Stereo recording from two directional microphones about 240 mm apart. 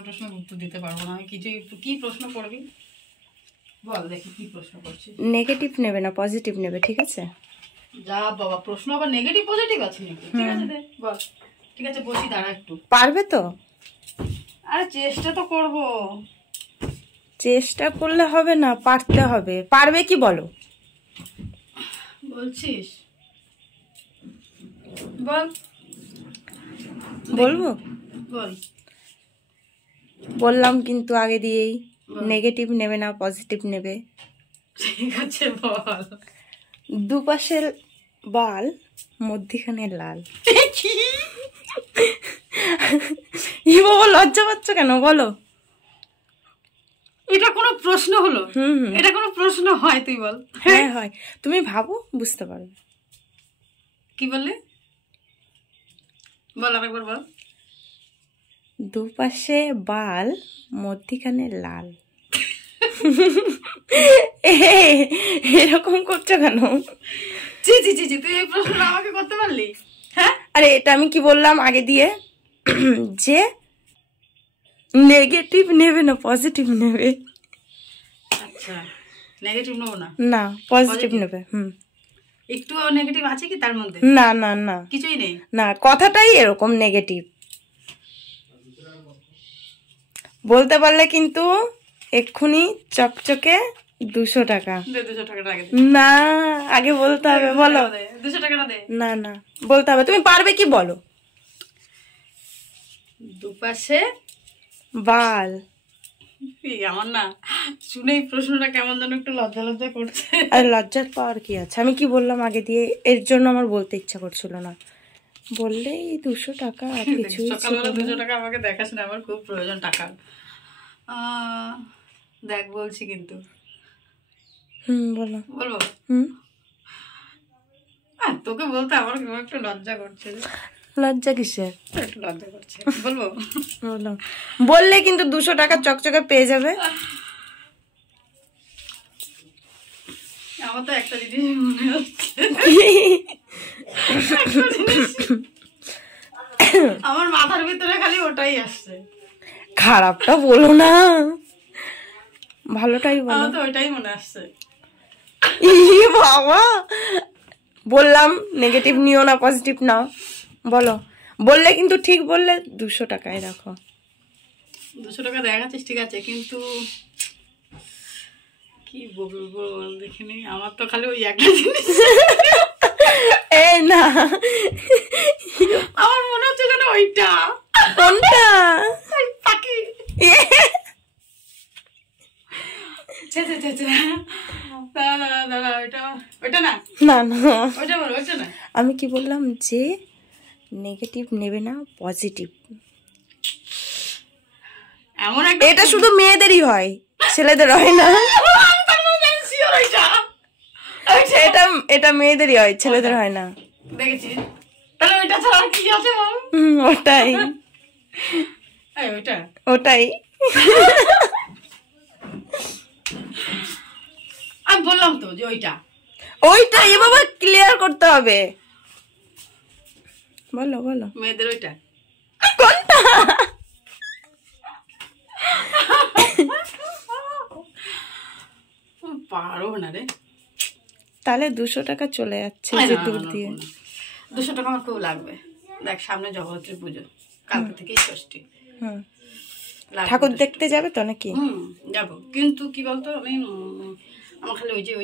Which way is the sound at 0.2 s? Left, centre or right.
Centre.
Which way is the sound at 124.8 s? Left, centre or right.
Centre.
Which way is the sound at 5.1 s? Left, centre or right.
Centre.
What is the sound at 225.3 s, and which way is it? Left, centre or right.
Snicker, centre.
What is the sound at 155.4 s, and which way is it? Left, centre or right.
Laughter, centre.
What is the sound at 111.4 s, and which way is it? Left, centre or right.
Speech, centre.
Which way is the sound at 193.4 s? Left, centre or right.
Centre.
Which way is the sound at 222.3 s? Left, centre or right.
Centre.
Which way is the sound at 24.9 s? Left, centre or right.
Centre.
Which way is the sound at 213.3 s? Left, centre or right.
Centre.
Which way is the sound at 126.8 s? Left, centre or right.
Centre.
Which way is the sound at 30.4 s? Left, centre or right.
Centre.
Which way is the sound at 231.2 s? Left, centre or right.
Centre.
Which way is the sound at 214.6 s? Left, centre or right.
Centre.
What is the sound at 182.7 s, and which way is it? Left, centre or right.
Speech, centre.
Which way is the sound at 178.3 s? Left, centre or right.
Centre.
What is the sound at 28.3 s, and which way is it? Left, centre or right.
Speech, centre.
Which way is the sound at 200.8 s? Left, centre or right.
Centre.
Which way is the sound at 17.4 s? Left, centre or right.
Centre.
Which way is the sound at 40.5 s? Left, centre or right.
Right.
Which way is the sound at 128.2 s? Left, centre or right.
Centre.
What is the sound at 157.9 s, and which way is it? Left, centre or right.
Speech, centre.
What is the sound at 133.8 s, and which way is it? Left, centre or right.
Speech, centre.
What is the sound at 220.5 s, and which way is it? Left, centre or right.
A woman's voice, centre.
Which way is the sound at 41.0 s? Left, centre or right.
Centre.